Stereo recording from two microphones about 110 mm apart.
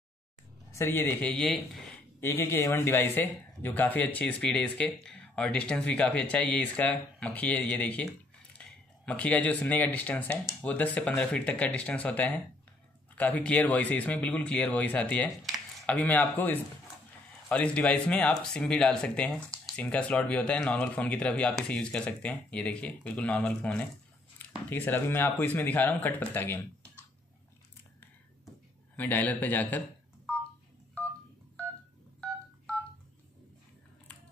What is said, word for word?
Sir ये देखिए, ये ए के के ए वन डिवाइस है जो काफ़ी अच्छी स्पीड है इसके और डिस्टेंस भी काफ़ी अच्छा है। ये इसका मक्खी है, ये देखिए मक्खी का जो सुनने का डिस्टेंस है वो दस से पंद्रह फीट तक का डिस्टेंस होता है। काफ़ी क्लियर वॉइस है इसमें, बिल्कुल क्लियर वॉइस आती है। अभी मैं आपको इस और इस डिवाइस में आप सिम भी डाल सकते हैं, सिम का स्लॉट भी होता है, नॉर्मल फ़ोन की तरह भी आप इसे यूज़ कर सकते हैं। ये देखिए बिल्कुल नॉर्मल फ़ोन है, ठीक है सर। अभी मैं आपको इसमें दिखा रहा हूँ कट पत्ता गेम। मैं डायलर पे जाकर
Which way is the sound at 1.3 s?
5° left (ahead or behind).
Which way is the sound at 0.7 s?
20° left (ahead or behind).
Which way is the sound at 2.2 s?
20° left (ahead or behind).